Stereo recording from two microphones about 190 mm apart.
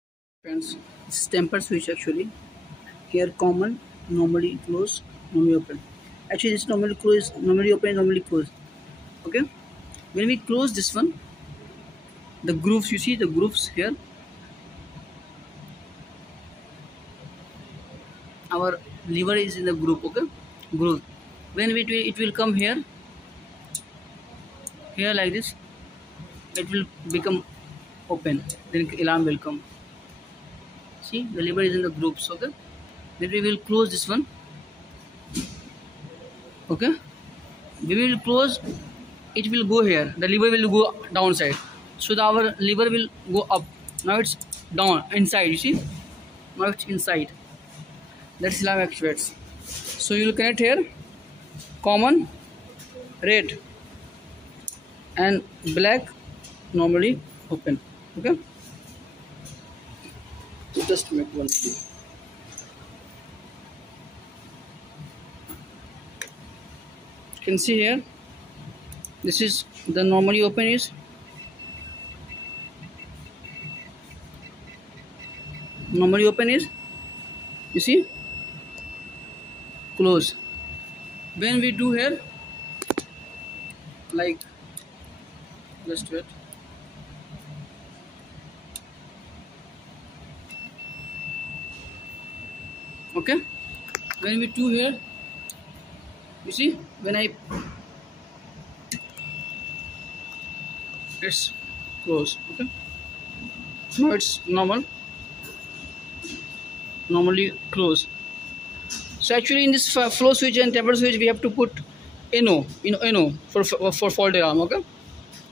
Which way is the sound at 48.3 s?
20° right (ahead or behind).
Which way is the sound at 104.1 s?
15° right (ahead or behind).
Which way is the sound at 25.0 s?
10° right (ahead or behind).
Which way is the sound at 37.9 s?
20° right (ahead or behind).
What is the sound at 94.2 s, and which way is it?
A man's voice, 30° right (ahead or behind).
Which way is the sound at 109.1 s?
15° right (ahead or behind).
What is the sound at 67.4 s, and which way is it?
Speech, 35° right (ahead or behind).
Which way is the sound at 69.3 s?
35° right (ahead or behind).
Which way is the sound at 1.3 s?
10° left (ahead or behind).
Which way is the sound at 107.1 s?
5° right (ahead or behind).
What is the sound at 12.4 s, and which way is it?
Speech, centre (ahead or behind).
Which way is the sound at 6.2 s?
5° left (ahead or behind).